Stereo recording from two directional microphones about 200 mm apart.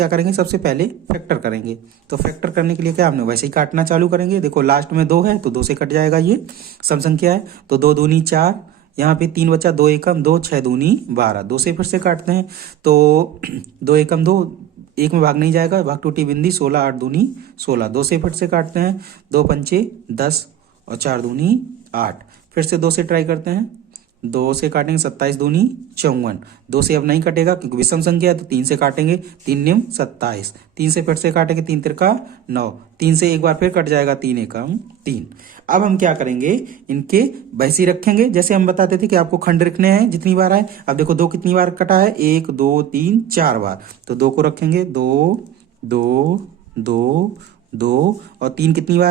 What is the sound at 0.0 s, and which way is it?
Speech, 50° right (ahead or behind).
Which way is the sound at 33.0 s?
50° right (ahead or behind).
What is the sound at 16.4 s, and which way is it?
Speech, 50° right (ahead or behind).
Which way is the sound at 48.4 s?
55° right (ahead or behind).